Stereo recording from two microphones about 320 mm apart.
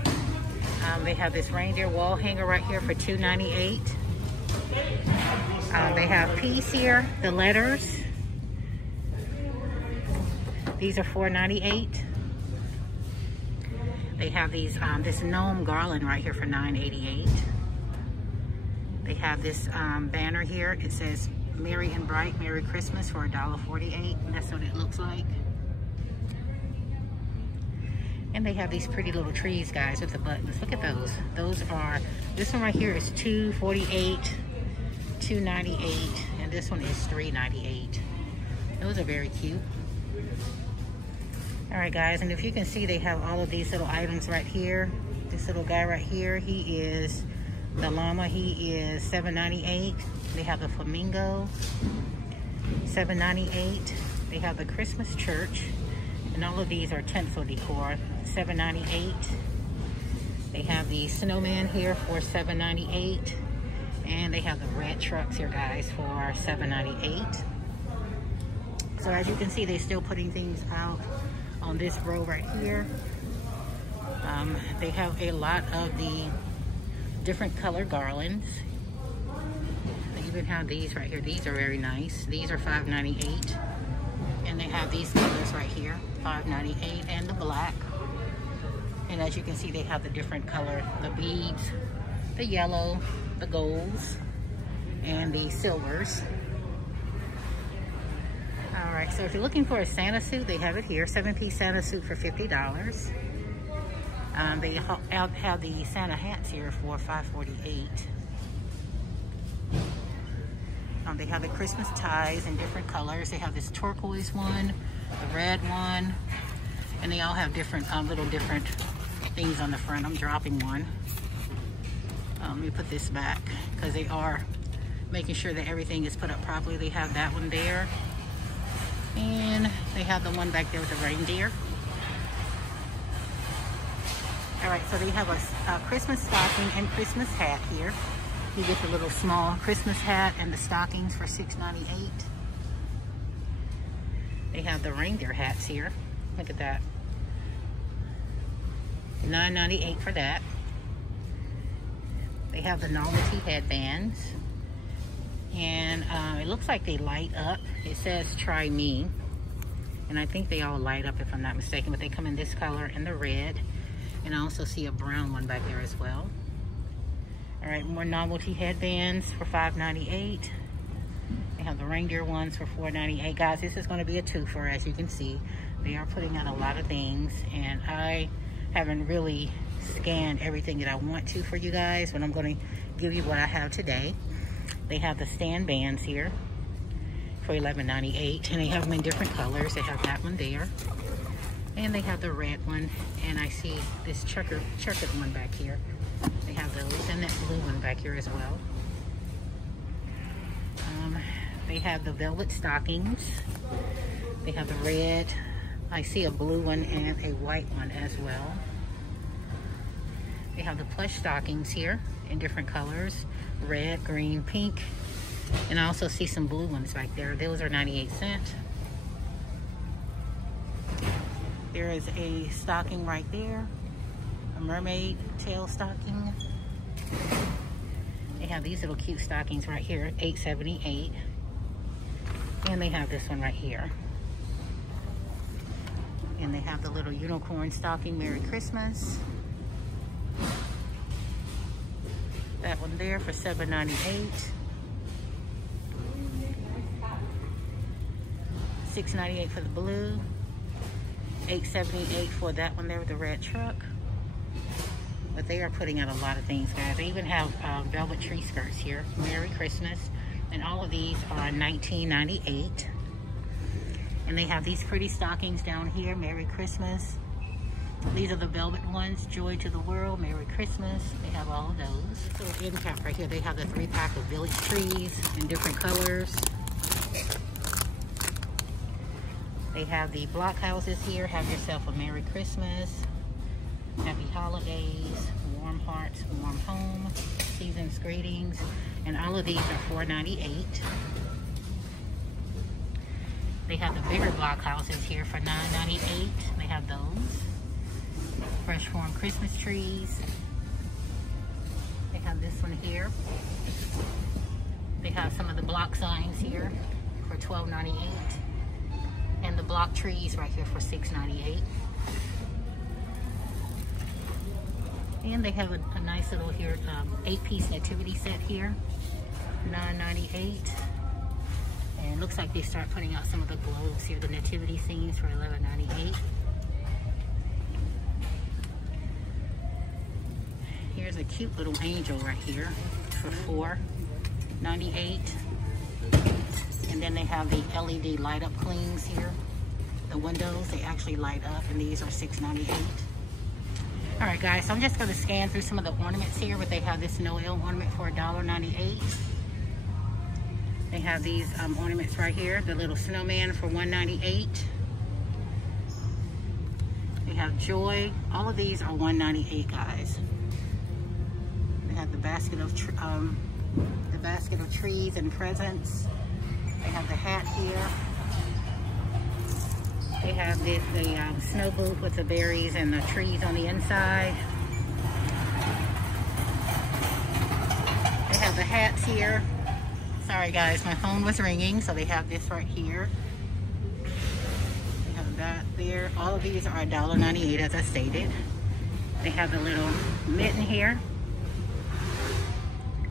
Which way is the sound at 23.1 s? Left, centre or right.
Centre.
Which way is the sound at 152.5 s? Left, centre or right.
Centre.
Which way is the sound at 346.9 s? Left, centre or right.
Centre.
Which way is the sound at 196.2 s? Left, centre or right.
Centre.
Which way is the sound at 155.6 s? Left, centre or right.
Centre.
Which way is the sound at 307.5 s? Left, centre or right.
Centre.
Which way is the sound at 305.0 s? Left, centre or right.
Centre.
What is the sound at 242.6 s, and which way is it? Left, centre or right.
Speech, centre.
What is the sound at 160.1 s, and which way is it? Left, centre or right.
Speech, centre.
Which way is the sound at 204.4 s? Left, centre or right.
Centre.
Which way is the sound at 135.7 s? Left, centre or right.
Centre.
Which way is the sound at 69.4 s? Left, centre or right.
Centre.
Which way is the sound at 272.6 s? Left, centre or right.
Centre.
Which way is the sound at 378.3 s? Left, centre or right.
Centre.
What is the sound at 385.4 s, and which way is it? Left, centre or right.
Speech, centre.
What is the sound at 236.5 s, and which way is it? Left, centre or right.
A woman's voice, centre.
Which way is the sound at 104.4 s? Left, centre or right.
Centre.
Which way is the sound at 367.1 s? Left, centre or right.
Centre.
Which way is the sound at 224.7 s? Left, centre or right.
Centre.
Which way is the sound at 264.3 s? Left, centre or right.
Centre.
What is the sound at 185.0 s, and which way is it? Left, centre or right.
Speech, centre.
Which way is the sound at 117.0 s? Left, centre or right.
Centre.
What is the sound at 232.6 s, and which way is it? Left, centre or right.
Speech, centre.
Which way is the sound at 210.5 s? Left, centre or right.
Centre.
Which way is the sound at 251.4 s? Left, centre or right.
Centre.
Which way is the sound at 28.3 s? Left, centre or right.
Centre.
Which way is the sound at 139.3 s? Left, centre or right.
Centre.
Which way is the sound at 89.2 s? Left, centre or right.
Centre.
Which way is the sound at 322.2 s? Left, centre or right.
Centre.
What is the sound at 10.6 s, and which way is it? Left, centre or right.
Speech, centre.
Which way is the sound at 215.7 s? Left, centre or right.
Centre.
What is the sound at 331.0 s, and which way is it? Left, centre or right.
Speech, centre.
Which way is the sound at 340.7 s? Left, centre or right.
Centre.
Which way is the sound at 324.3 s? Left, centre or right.
Centre.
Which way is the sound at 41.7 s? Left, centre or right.
Centre.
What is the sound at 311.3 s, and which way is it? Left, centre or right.
A woman's voice, right.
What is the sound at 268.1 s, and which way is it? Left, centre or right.
Speech, centre.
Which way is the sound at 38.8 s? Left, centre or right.
Centre.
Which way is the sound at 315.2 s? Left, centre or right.
Centre.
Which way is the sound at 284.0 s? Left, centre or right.
Centre.